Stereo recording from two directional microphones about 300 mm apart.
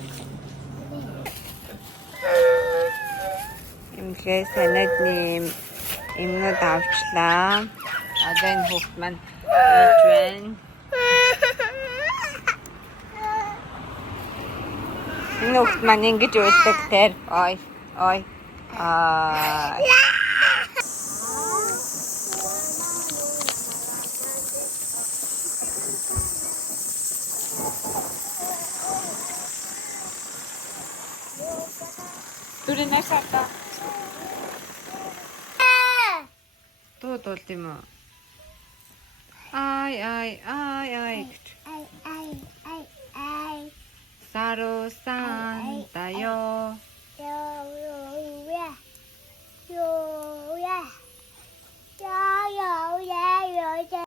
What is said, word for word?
Имлээ санаад нэм юмнууд авчлаа. Одоо энэ хүүхд маань ээж байна. Энэ хүүхд маань ингэж уйлдаг тэр. Ой, ой. Аа. Түрэнэ шата. Туу толд юм уу? Ай ай ай ай. Ай ай ай ай. Саро-сан таё. Ёя. Ёя. Ёя. Ёя.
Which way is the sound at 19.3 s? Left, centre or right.
Centre.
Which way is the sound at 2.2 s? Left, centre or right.
Centre.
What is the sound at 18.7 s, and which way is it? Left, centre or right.
Speech, centre.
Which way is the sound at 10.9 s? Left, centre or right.
Centre.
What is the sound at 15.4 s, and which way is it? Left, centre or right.
A child's voice, centre.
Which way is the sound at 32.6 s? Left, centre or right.
Centre.